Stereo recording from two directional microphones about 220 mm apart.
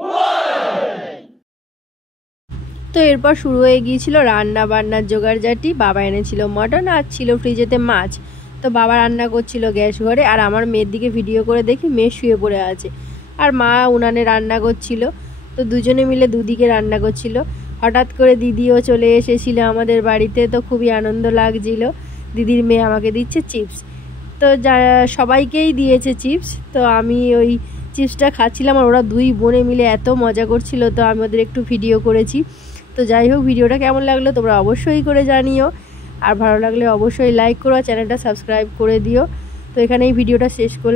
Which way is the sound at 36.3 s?
45° left (ahead or behind).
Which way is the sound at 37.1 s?
5° left (ahead or behind).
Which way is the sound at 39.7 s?
5° left (ahead or behind).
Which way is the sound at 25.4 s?
5° left (ahead or behind).